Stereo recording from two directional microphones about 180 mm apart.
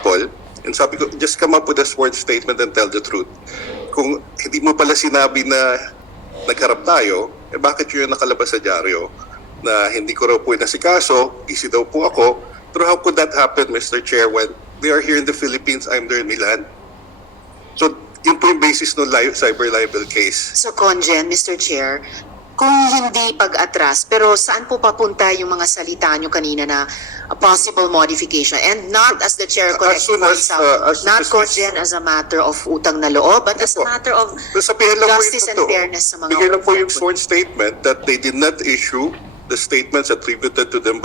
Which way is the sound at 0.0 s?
20° right (ahead or behind).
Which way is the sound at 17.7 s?
20° right (ahead or behind).